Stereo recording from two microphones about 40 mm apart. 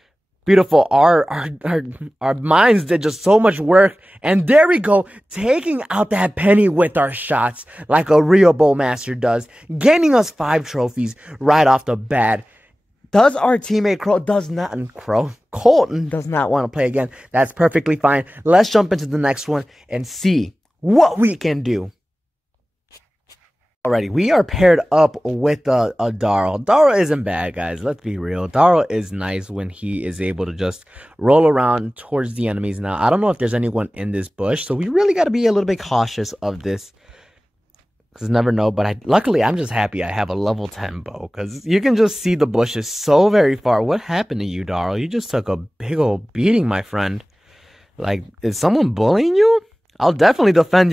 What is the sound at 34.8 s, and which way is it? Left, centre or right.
Speech, right.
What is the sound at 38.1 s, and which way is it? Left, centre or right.
Speech, centre.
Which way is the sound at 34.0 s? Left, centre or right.
Right.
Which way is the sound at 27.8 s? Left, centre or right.
Centre.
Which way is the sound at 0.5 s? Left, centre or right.
Centre.